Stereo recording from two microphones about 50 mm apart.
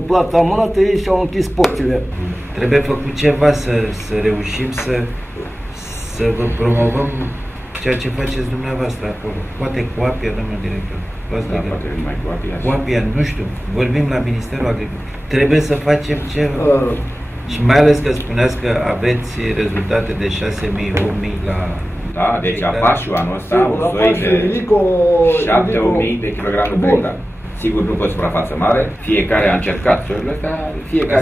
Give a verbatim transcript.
Plata și au închis porțile. Trebuie făcut ceva să, să reușim să, să vă promovăm ceea ce faceți dumneavoastră acolo. Poate cu Apia, domnul director. Da, poate mai cu Apia. Cu Apia, nu știu, vorbim la Ministerul Agriculturii. Trebuie să facem ceva. Uh, și mai ales că spuneați că aveți rezultate de șase mii, opt mii la... Da, deci Apașul anul ăsta, un soi de șapte mii de kilograme pe hectar. Sigur, nu pe suprafață mare, fiecare a încercat soiurile astea, fiecare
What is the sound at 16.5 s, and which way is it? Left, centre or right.
A man's voice, left.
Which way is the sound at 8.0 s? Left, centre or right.
Centre.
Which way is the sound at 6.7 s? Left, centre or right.
Right.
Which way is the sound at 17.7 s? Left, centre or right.
Centre.